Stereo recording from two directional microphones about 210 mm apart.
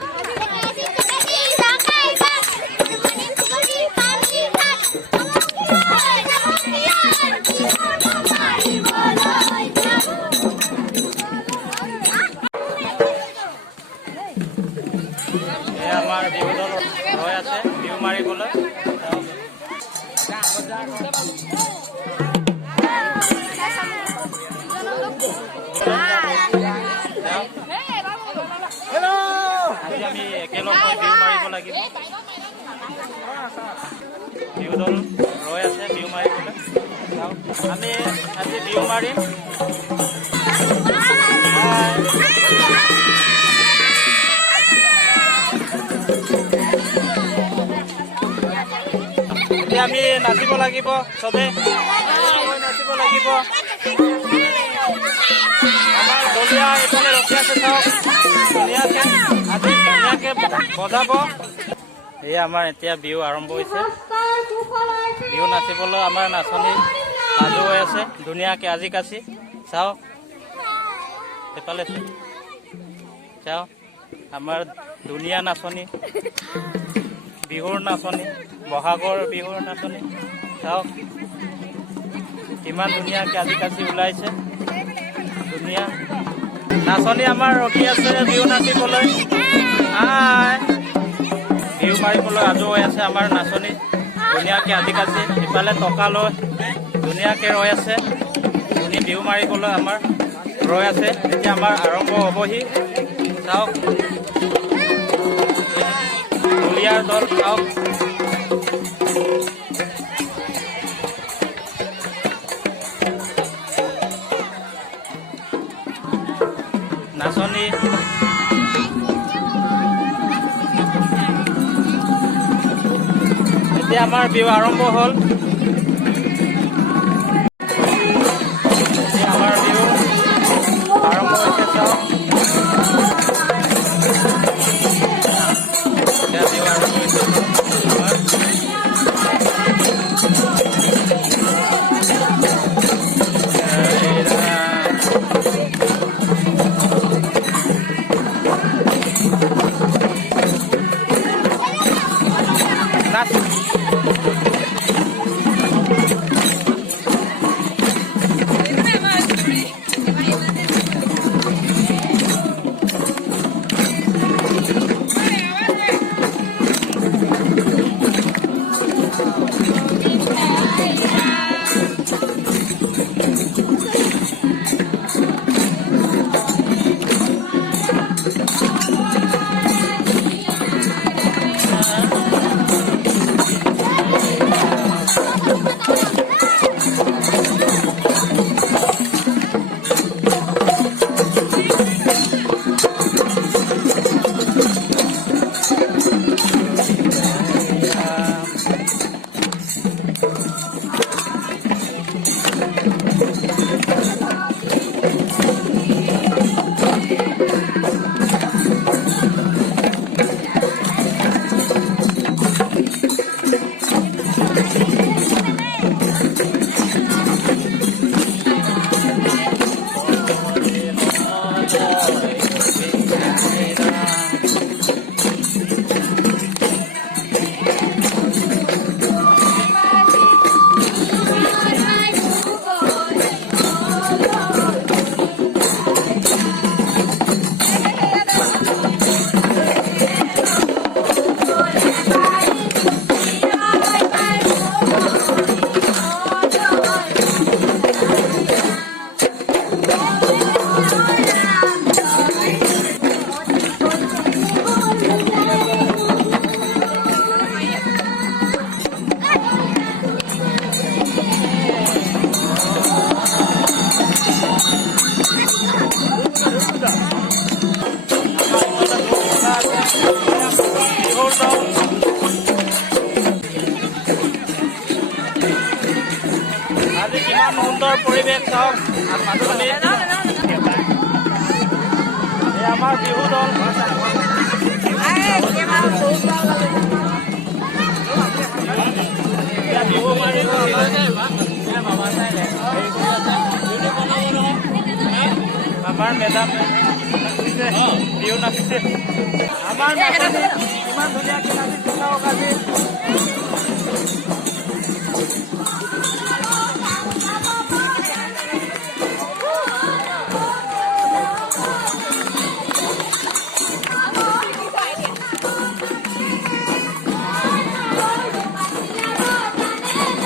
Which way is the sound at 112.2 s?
45° right (ahead or behind).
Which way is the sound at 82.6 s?
10° right (ahead or behind).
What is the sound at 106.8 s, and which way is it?
Speech, 5° right (ahead or behind).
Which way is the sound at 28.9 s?
5° right (ahead or behind).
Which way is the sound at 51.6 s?
25° right (ahead or behind).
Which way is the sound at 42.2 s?
10° right (ahead or behind).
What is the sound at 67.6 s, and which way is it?
Speech, 5° right (ahead or behind).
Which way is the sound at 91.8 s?
10° right (ahead or behind).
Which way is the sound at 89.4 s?
5° right (ahead or behind).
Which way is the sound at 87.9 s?
40° right (ahead or behind).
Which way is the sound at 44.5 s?
10° right (ahead or behind).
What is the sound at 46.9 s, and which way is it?
Music, 25° left (ahead or behind).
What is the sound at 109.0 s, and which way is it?
Music, 35° right (ahead or behind).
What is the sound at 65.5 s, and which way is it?
Speech, 5° right (ahead or behind).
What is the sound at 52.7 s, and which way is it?
Run, 10° right (ahead or behind).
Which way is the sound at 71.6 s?
Centre (ahead or behind).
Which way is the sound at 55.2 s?
25° left (ahead or behind).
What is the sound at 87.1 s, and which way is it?
A man's voice, 5° right (ahead or behind).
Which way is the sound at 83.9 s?
10° right (ahead or behind).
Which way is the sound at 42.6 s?
10° left (ahead or behind).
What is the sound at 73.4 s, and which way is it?
A man's voice, 5° right (ahead or behind).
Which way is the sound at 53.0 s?
30° right (ahead or behind).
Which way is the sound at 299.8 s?
5° right (ahead or behind).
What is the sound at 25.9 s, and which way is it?
Music, 10° right (ahead or behind).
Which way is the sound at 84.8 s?
45° left (ahead or behind).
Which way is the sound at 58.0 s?
15° right (ahead or behind).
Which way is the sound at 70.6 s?
20° right (ahead or behind).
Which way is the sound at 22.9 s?
5° right (ahead or behind).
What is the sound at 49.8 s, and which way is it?
Speech, centre (ahead or behind).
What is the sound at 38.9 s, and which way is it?
Speech, centre (ahead or behind).